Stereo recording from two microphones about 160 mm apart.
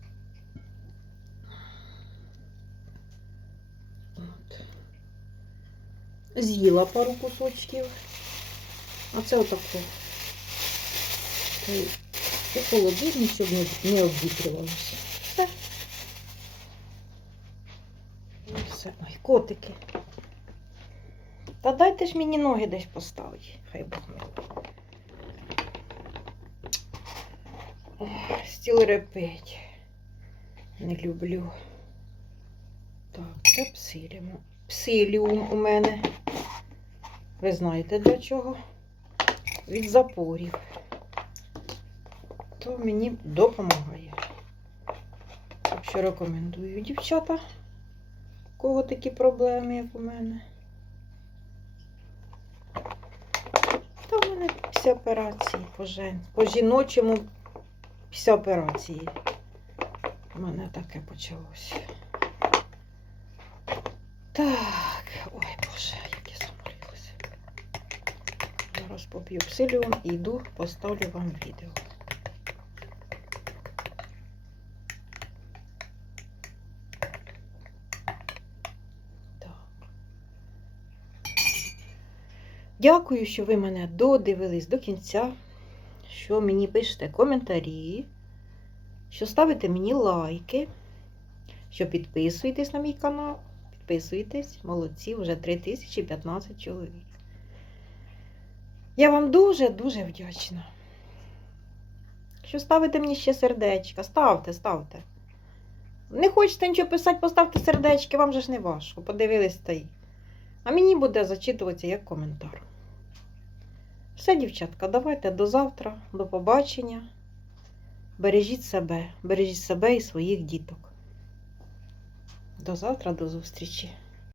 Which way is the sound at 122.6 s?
Centre (ahead or behind).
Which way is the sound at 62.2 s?
10° left (ahead or behind).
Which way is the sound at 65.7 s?
5° right (ahead or behind).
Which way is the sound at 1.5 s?
30° right (ahead or behind).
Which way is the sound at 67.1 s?
10° left (ahead or behind).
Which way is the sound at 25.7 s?
25° left (ahead or behind).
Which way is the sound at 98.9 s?
5° right (ahead or behind).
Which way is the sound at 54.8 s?
5° right (ahead or behind).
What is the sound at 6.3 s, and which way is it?
Speech, 25° right (ahead or behind).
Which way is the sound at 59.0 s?
10° left (ahead or behind).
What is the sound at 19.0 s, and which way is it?
A woman's voice, 25° right (ahead or behind).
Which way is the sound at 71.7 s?
10° left (ahead or behind).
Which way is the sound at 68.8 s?
Centre (ahead or behind).